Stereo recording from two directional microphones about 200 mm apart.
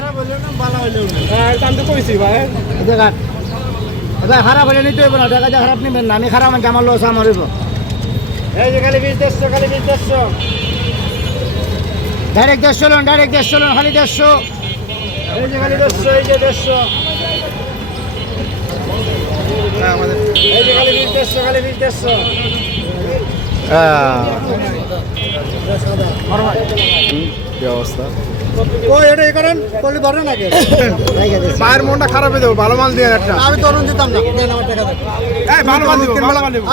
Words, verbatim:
দাম তো কইছি ভাই দেখাত ভাই খারাপ হলে নিতে হইব না টাকা যা খারাপ নেবেন না আমি খারাপ মানে আমার লস আমার হইব এই যে খালি বিশ দেড়শো খালি বিশ দেড়শো ডাইরেক্ট দেড়শো লোন ডাইরেক্ট দেড়শো লোন খালি দেড়শো এই যে খালি দেড়শো এই যে দেড়শো এই যে খালি বিশ দেড়শো খালি বিশ দেড়শো কি অবস্থা ও এটাই করেন বলি ধরেন নাকি মায়ের মনটা খারাপ হয়ে যাবে ভালো মাল দিয়ে একটা আমি তরুণ দিতাম না আমার টাকা এই ভালো মাল দিব ভালো মাল দিব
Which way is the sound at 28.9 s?
35° right (ahead or behind).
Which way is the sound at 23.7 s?
Centre (ahead or behind).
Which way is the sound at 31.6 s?
15° left (ahead or behind).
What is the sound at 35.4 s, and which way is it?
Speech, 20° right (ahead or behind).